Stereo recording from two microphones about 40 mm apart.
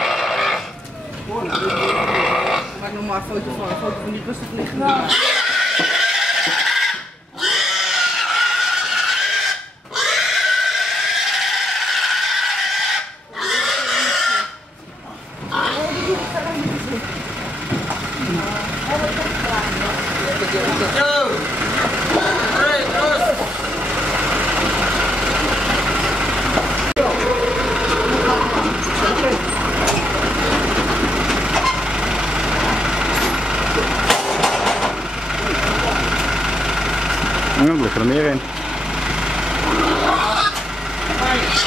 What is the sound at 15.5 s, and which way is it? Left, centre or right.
Pig, centre.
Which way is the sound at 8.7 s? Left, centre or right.
Centre.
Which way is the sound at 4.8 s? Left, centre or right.
Centre.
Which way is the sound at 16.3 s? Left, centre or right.
Right.